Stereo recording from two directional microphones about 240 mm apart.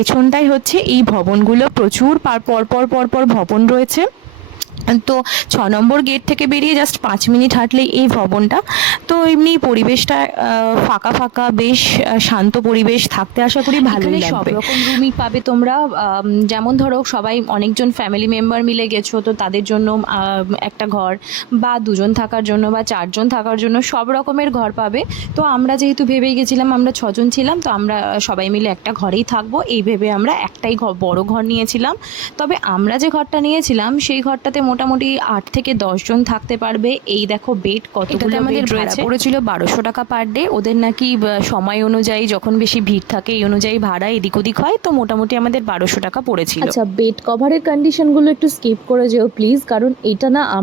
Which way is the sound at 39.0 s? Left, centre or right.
Right.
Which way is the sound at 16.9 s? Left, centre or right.
Right.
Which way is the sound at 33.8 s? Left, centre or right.
Right.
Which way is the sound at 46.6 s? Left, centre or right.
Centre.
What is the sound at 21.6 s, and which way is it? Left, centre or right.
Speech, right.